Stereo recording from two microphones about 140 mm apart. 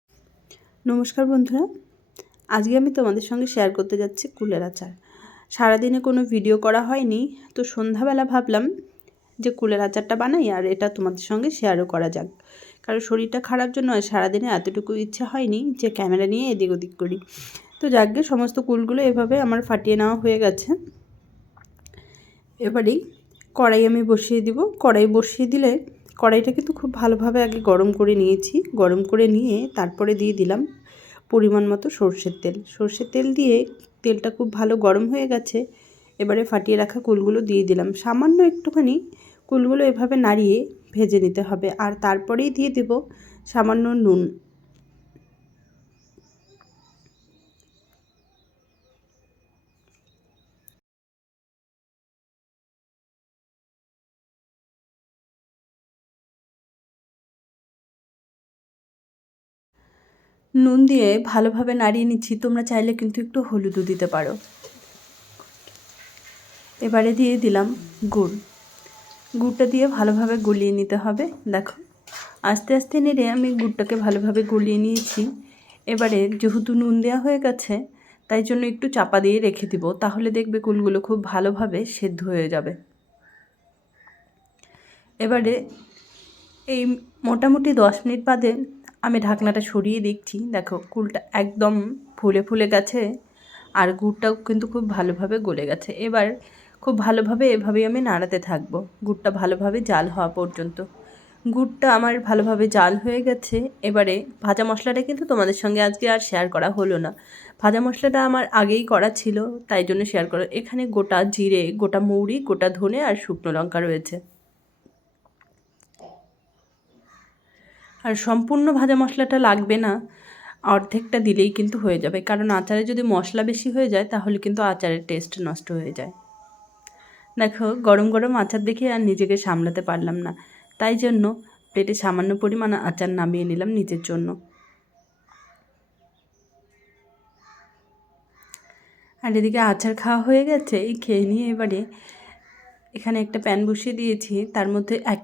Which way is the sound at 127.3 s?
10° left (ahead or behind).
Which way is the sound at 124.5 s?
10° left (ahead or behind).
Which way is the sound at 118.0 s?
5° left (ahead or behind).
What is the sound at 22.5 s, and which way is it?
Speech, 15° left (ahead or behind).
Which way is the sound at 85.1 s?
15° left (ahead or behind).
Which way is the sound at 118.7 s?
10° left (ahead or behind).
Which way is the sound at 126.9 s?
10° left (ahead or behind).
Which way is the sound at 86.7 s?
10° left (ahead or behind).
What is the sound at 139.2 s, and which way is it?
Speech, 20° left (ahead or behind).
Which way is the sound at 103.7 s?
15° left (ahead or behind).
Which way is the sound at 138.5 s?
15° left (ahead or behind).